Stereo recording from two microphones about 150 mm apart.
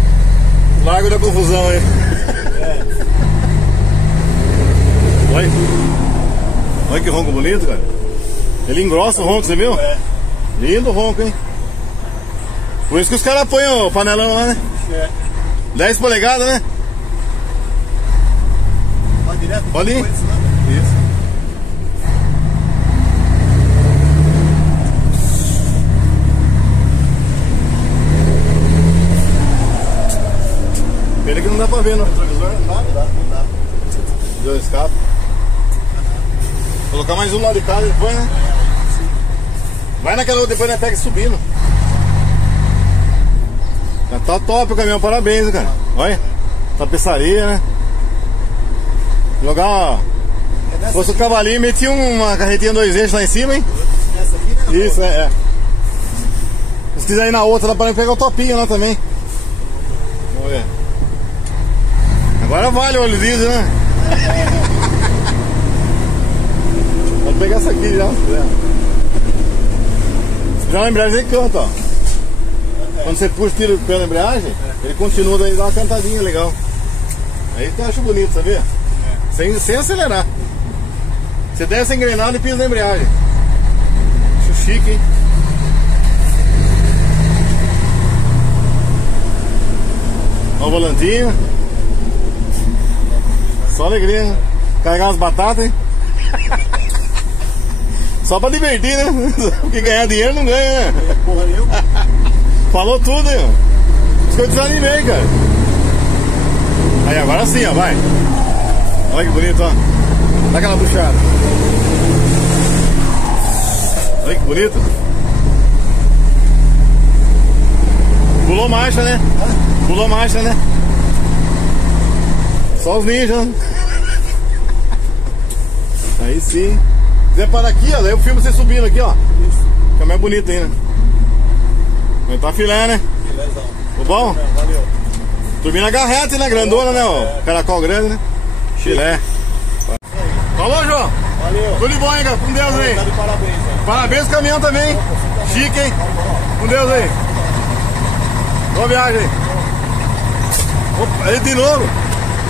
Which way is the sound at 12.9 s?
5° right (ahead or behind).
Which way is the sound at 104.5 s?
10° right (ahead or behind).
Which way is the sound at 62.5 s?
15° left (ahead or behind).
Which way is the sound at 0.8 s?
Centre (ahead or behind).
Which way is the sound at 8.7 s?
10° right (ahead or behind).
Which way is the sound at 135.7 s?
Centre (ahead or behind).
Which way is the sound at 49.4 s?
10° right (ahead or behind).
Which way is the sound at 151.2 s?
Centre (ahead or behind).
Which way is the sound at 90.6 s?
Centre (ahead or behind).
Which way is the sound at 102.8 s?
15° right (ahead or behind).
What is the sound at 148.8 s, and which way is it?
Speech, 20° right (ahead or behind).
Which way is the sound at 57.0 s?
15° right (ahead or behind).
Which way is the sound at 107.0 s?
Centre (ahead or behind).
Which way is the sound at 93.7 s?
10° right (ahead or behind).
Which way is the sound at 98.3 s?
10° right (ahead or behind).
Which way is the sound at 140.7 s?
10° right (ahead or behind).